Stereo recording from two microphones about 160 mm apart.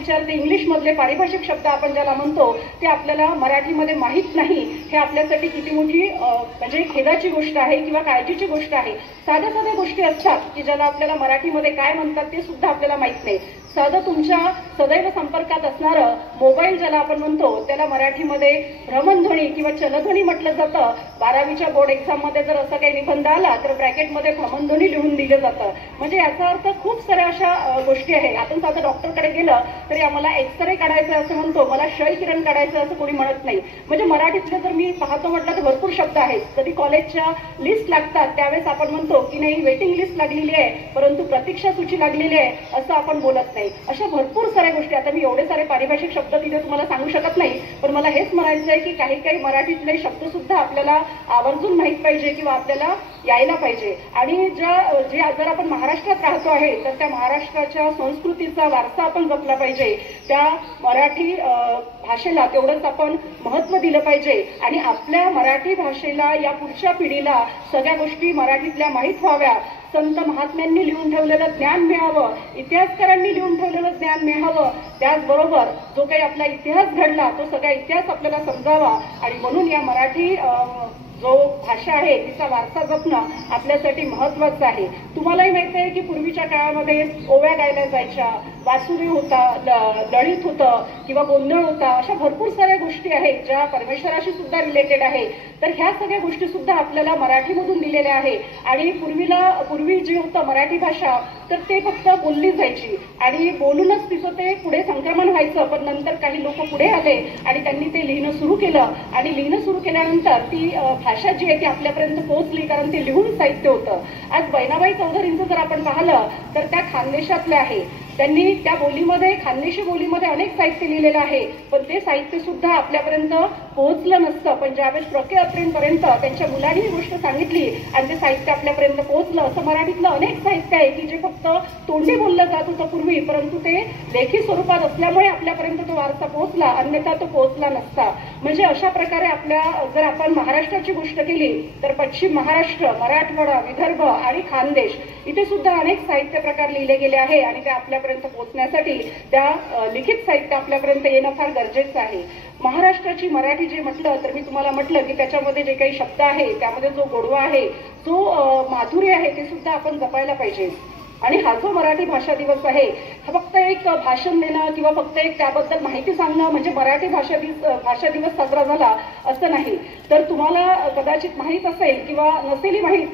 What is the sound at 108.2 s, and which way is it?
A woman's voice, 55° right (ahead or behind).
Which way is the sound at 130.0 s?
55° right (ahead or behind).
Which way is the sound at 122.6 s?
55° right (ahead or behind).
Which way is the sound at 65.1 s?
55° right (ahead or behind).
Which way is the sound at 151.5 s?
50° right (ahead or behind).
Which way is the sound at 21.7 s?
50° right (ahead or behind).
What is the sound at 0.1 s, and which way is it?
A woman's voice, 60° right (ahead or behind).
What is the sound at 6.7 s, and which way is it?
A woman's voice, 60° right (ahead or behind).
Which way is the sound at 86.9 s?
60° right (ahead or behind).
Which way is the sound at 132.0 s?
55° right (ahead or behind).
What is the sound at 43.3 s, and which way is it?
A woman's voice, 60° right (ahead or behind).